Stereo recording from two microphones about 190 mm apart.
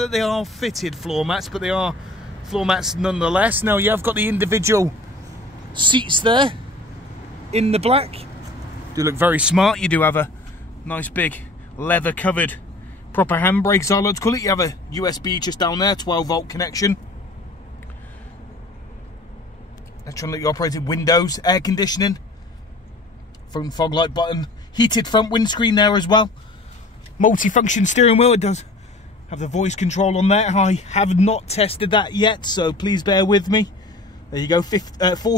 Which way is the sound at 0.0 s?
Centre (ahead or behind).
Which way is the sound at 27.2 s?
45° left (ahead or behind).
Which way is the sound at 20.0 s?
15° left (ahead or behind).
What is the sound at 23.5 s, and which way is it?
Speech, 20° left (ahead or behind).